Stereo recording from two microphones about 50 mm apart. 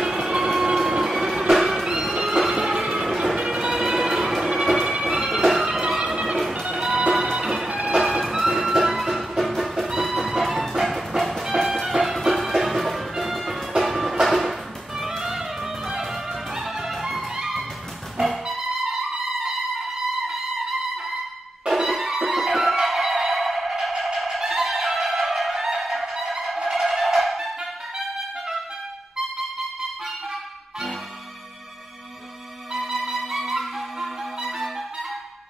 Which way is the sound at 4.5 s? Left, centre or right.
Centre.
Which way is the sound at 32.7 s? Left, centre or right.
Centre.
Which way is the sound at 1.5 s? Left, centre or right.
Centre.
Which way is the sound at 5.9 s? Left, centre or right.
Centre.